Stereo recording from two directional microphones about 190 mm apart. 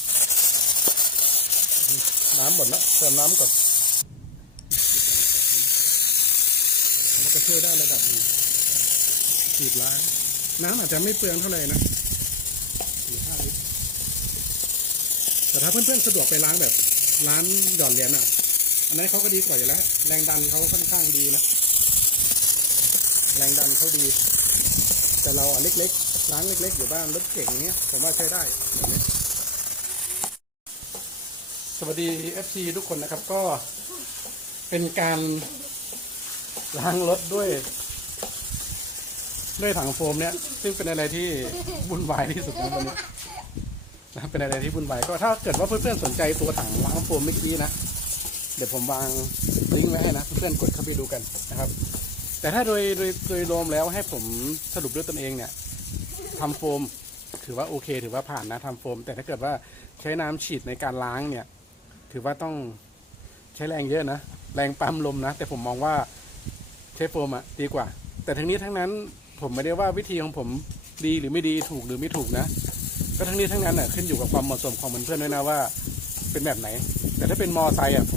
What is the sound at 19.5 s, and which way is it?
Speech, 60° left (ahead or behind).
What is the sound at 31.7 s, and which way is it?
Speech, centre (ahead or behind).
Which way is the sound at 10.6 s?
65° left (ahead or behind).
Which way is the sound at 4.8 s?
60° left (ahead or behind).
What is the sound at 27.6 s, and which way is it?
Speech, 10° left (ahead or behind).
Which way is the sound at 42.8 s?
15° right (ahead or behind).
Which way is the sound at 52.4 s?
10° left (ahead or behind).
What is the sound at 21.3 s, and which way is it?
Snake, 35° left (ahead or behind).